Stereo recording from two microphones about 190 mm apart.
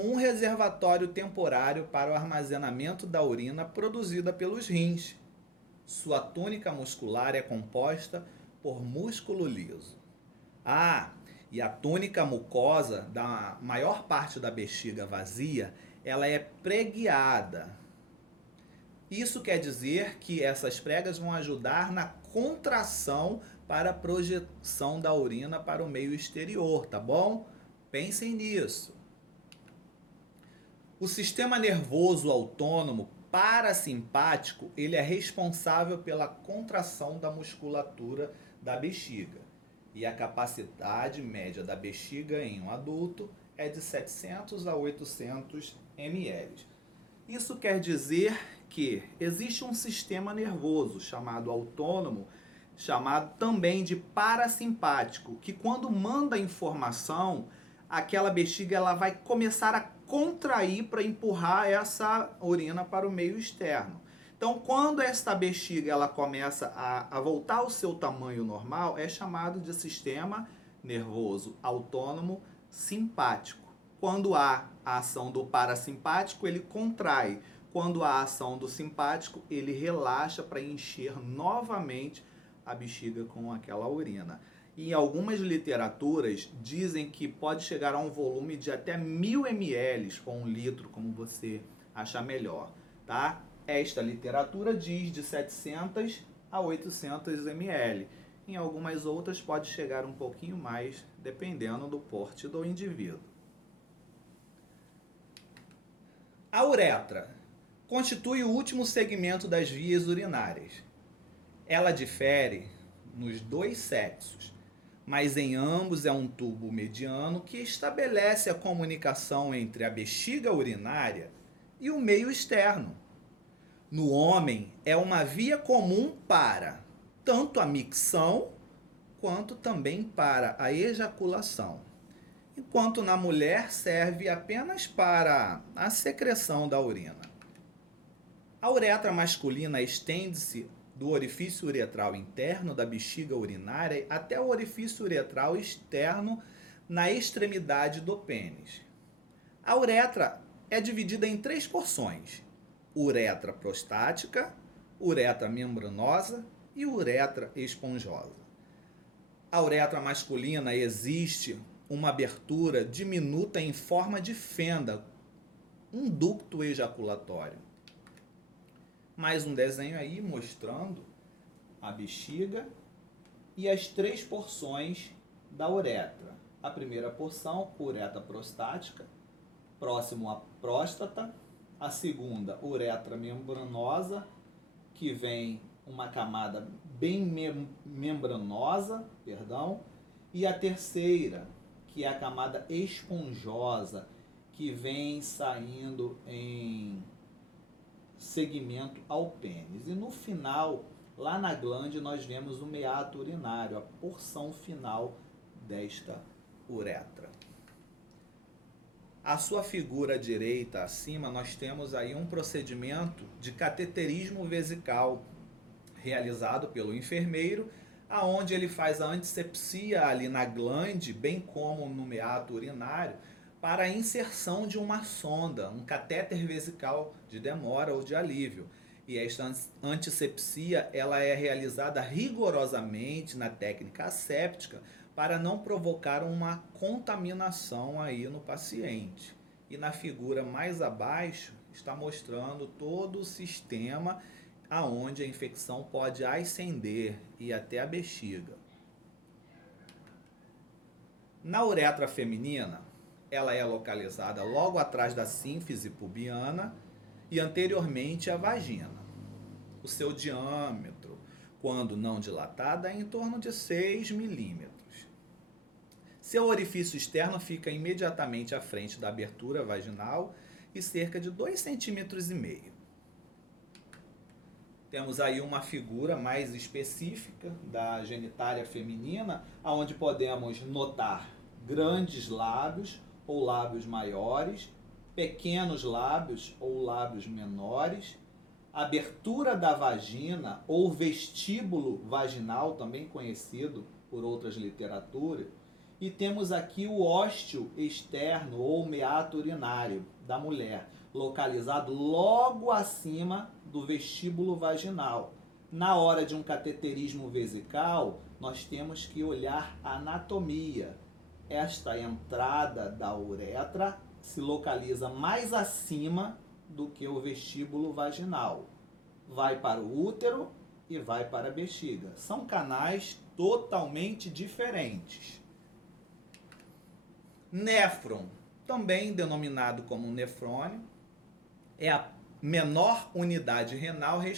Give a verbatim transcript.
um reservatório temporário para o armazenamento da urina produzida pelos rins. Sua túnica muscular é composta por músculo liso. Ah, e a túnica mucosa da maior parte da bexiga vazia, ela é pregueada. Isso quer dizer que essas pregas vão ajudar na contração para a projeção da urina para o meio exterior, tá bom? Pensem nisso. O sistema nervoso autônomo parasimpático, ele é responsável pela contração da musculatura da bexiga. E a capacidade média da bexiga em um adulto é de setecentos a oitocentos mililitros. Isso quer dizer que existe um sistema nervoso chamado autônomo, chamado também de parasimpático, que quando manda informação, aquela bexiga ela vai começar a contrair para empurrar essa urina para o meio externo. Então, quando esta bexiga ela começa a, a voltar ao seu tamanho normal, é chamado de sistema nervoso autônomo simpático. Quando há a ação do parasimpático, ele contrai. Quando há a ação do simpático, ele relaxa para encher novamente a bexiga com aquela urina. Em algumas literaturas dizem que pode chegar a um volume de até mil mililitros ou um litro, como você achar melhor, tá? Esta literatura diz de setecentos a oitocentos mililitros. Em algumas outras pode chegar um pouquinho mais, dependendo do porte do indivíduo. A uretra constitui o último segmento das vias urinárias. Ela difere nos dois sexos, mas em ambos é um tubo mediano que estabelece a comunicação entre a bexiga urinária e o meio externo. No homem, é uma via comum para tanto a micção quanto também para a ejaculação, enquanto na mulher serve apenas para a secreção da urina. A uretra masculina estende-se do orifício uretral interno da bexiga urinária até o orifício uretral externo na extremidade do pênis. A uretra é dividida em três porções: uretra prostática, uretra membranosa e uretra esponjosa. A uretra masculina existe uma abertura diminuta em forma de fenda, um ducto ejaculatório. Mais um desenho aí mostrando a bexiga e as três porções da uretra. A primeira porção, uretra prostática, próximo à próstata. A segunda, uretra membranosa, que vem uma camada bem mem membranosa, perdão. E a terceira, que é a camada esponjosa, que vem saindo em segmento ao pênis. E no final, lá na glande, nós vemos o meato urinário, a porção final desta uretra. A sua figura direita acima, nós temos aí um procedimento de cateterismo vesical realizado pelo enfermeiro, aonde ele faz a antisepsia ali na glande, bem como no meato urinário, para a inserção de uma sonda, um catéter vesical de demora ou de alívio. E esta antisepsia ela é realizada rigorosamente na técnica asséptica para não provocar uma contaminação aí no paciente. E na figura mais abaixo está mostrando todo o sistema aonde a infecção pode ascender e até a bexiga. Na uretra feminina, ela é localizada logo atrás da sínfise pubiana e anteriormente à vagina. O seu diâmetro, quando não dilatada, é em torno de seis milímetros. Seu orifício externo fica imediatamente à frente da abertura vaginal e cerca de dois centímetros e meio. Temos aí uma figura mais específica da genitália feminina, onde podemos notar grandes lábios ou lábios maiores, pequenos lábios ou lábios menores, abertura da vagina ou vestíbulo vaginal, também conhecido por outras literaturas, e temos aqui o ósteo externo ou meato urinário da mulher, localizado logo acima do vestíbulo vaginal. Na hora de um cateterismo vesical, nós temos que olhar a anatomia. Esta entrada da uretra se localiza mais acima do que o vestíbulo vaginal. Vai para o útero e vai para a bexiga. São canais totalmente diferentes. Néfron, também denominado como nefrônio, é a menor unidade renal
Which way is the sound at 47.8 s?
5° right (ahead or behind).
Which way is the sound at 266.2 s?
50° right (ahead or behind).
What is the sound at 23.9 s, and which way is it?
Speech, 55° right (ahead or behind).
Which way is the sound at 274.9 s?
55° right (ahead or behind).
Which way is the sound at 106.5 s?
55° right (ahead or behind).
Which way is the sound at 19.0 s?
55° right (ahead or behind).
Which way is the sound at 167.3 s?
55° right (ahead or behind).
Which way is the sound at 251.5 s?
50° right (ahead or behind).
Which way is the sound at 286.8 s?
30° right (ahead or behind).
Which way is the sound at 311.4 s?
30° right (ahead or behind).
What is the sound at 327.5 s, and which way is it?
Speech, 60° right (ahead or behind).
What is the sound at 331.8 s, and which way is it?
Speech, 55° right (ahead or behind).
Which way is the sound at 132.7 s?
55° right (ahead or behind).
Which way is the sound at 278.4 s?
35° right (ahead or behind).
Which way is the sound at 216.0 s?
60° right (ahead or behind).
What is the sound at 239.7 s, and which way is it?
Speech, 60° right (ahead or behind).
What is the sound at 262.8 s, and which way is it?
Speech, 55° right (ahead or behind).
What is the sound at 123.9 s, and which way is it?
Speech, 55° right (ahead or behind).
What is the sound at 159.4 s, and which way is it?
Speech, 55° right (ahead or behind).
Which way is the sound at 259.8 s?
60° right (ahead or behind).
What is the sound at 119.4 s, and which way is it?
Speech, 55° right (ahead or behind).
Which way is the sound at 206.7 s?
55° right (ahead or behind).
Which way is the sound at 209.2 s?
55° right (ahead or behind).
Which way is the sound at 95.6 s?
5° right (ahead or behind).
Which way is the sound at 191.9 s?
30° right (ahead or behind).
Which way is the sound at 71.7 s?
5° right (ahead or behind).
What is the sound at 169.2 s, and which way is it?
A man's voice, 50° right (ahead or behind).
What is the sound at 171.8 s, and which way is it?
Speech, 35° right (ahead or behind).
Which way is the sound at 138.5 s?
50° right (ahead or behind).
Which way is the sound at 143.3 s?
50° right (ahead or behind).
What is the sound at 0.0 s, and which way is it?
Speech, 55° right (ahead or behind).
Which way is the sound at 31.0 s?
55° right (ahead or behind).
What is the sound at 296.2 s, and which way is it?
A man's voice, 30° right (ahead or behind).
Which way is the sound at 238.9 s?
55° right (ahead or behind).